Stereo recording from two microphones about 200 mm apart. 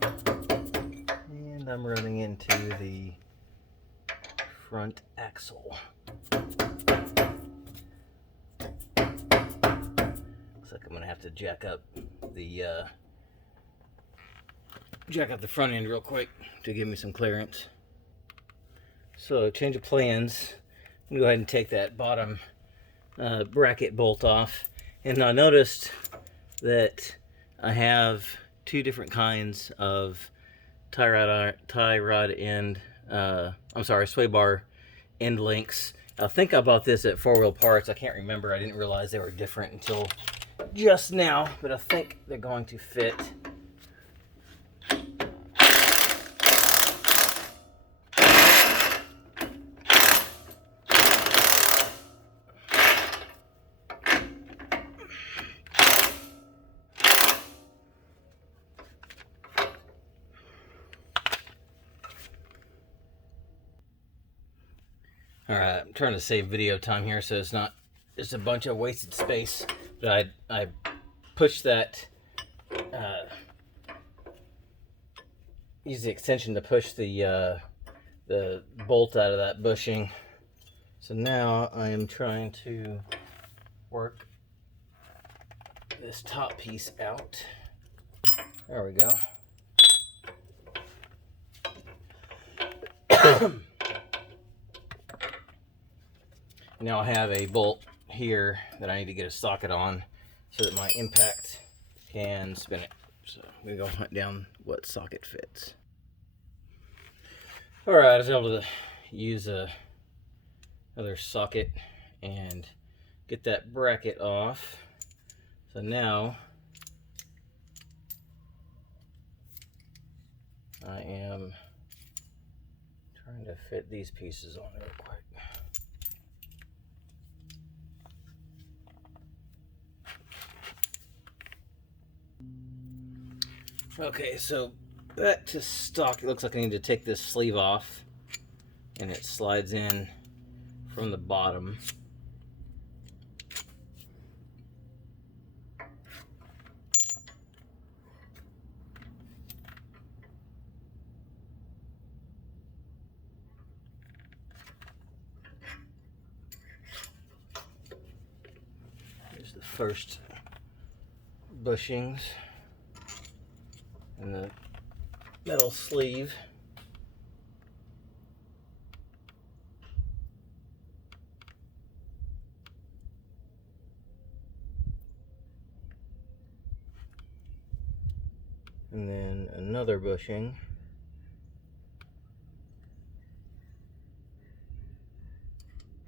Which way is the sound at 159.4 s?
25° left (ahead or behind).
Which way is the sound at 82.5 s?
35° left (ahead or behind).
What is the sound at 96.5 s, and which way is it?
Speech, 25° left (ahead or behind).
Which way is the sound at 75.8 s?
30° left (ahead or behind).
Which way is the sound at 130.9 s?
50° left (ahead or behind).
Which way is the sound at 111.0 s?
30° left (ahead or behind).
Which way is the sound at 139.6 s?
25° left (ahead or behind).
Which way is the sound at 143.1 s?
10° left (ahead or behind).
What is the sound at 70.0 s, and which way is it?
Speech, 30° left (ahead or behind).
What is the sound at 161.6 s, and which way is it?
A man's voice, 25° left (ahead or behind).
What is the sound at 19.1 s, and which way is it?
Speech, 45° left (ahead or behind).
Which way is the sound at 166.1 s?
25° left (ahead or behind).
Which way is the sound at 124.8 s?
50° left (ahead or behind).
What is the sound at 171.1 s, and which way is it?
Typing, 50° left (ahead or behind).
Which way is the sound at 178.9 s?
30° left (ahead or behind).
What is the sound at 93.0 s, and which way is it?
Throat clearing, 30° left (ahead or behind).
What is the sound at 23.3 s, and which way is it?
Speech, 35° left (ahead or behind).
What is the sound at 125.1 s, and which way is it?
Mechanisms, 25° left (ahead or behind).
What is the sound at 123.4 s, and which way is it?
Speech, 25° left (ahead or behind).